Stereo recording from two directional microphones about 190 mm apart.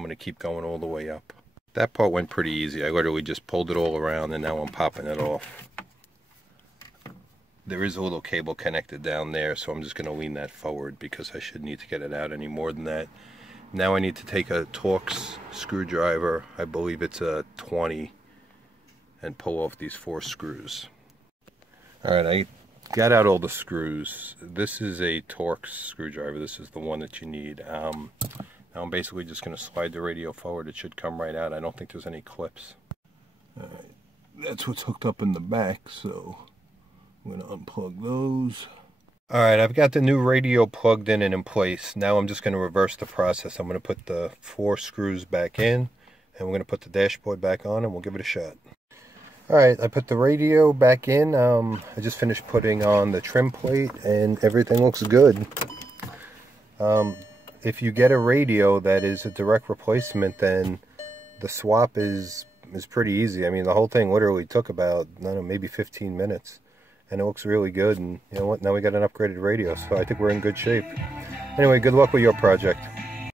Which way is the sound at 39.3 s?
Centre (ahead or behind).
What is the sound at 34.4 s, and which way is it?
Speech, 25° right (ahead or behind).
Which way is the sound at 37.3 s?
25° right (ahead or behind).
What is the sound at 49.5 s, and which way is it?
Speech, 15° right (ahead or behind).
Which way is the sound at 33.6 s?
25° right (ahead or behind).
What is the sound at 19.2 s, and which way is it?
Speech, centre (ahead or behind).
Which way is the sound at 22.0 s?
25° right (ahead or behind).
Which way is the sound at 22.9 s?
15° right (ahead or behind).